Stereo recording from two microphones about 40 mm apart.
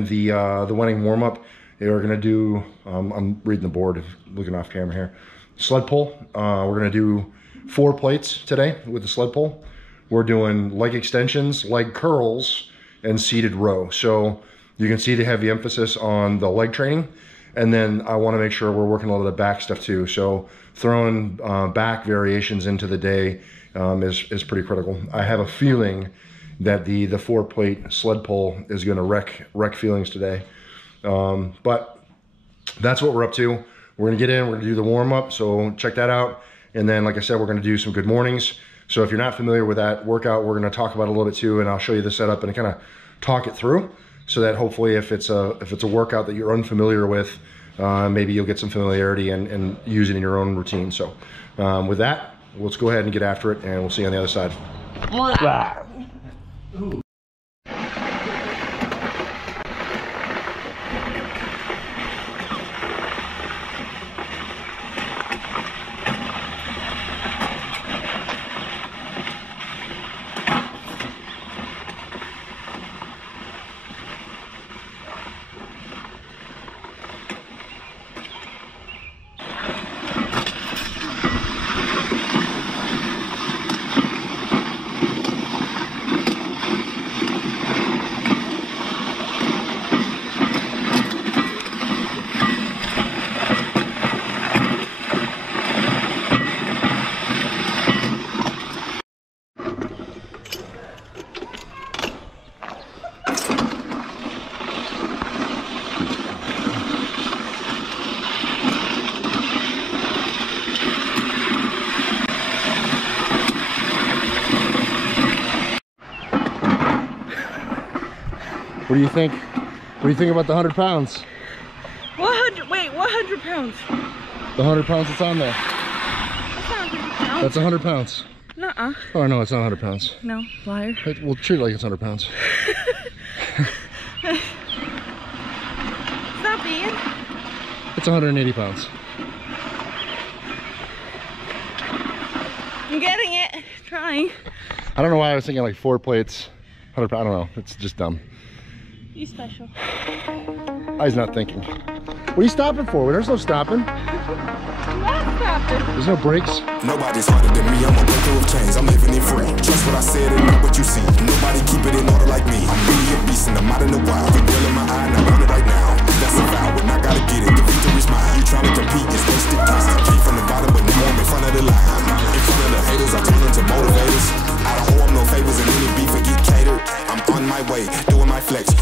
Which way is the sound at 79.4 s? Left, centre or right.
Left.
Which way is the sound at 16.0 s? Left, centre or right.
Left.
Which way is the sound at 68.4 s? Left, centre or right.
Left.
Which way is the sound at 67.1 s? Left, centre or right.
Left.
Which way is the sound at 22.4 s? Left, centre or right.
Left.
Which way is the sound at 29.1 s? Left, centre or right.
Left.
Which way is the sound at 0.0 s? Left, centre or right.
Left.